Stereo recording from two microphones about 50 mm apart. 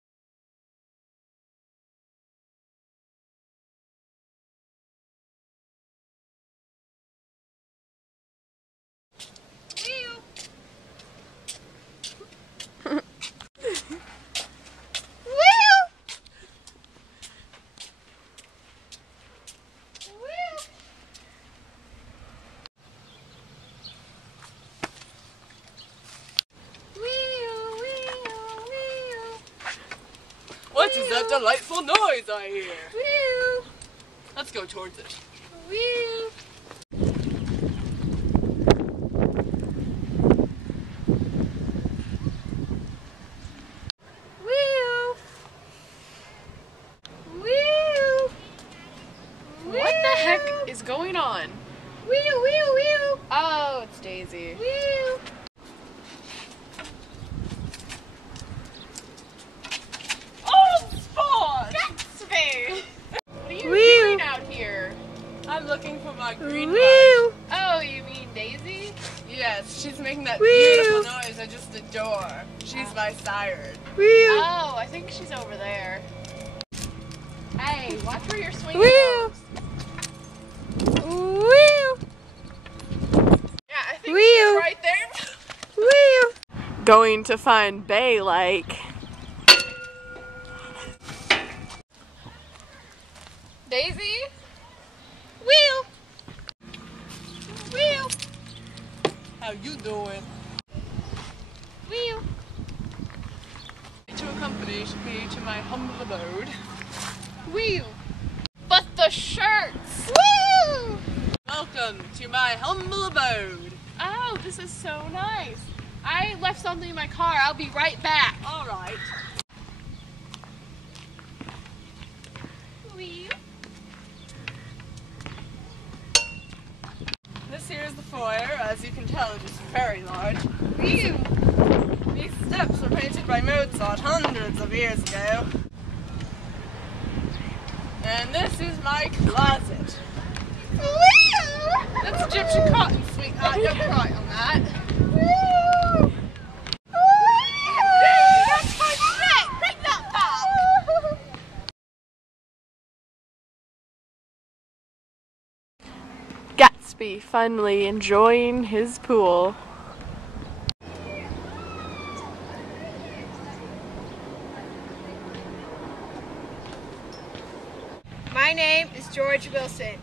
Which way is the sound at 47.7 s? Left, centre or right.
Left.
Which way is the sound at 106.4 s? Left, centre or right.
Centre.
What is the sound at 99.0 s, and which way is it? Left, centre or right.
Vehicle, centre.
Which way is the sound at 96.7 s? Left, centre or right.
Centre.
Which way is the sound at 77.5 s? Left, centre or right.
Centre.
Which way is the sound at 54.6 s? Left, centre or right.
Left.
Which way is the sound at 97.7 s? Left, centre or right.
Centre.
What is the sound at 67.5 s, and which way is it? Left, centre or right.
Music, centre.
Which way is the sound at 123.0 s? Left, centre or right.
Centre.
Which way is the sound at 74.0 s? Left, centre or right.
Right.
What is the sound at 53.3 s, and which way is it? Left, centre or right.
Speech, centre.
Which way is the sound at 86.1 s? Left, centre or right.
Centre.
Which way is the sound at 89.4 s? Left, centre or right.
Centre.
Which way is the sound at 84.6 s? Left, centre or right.
Centre.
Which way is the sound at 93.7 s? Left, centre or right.
Centre.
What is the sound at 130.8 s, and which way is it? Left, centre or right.
Speech, centre.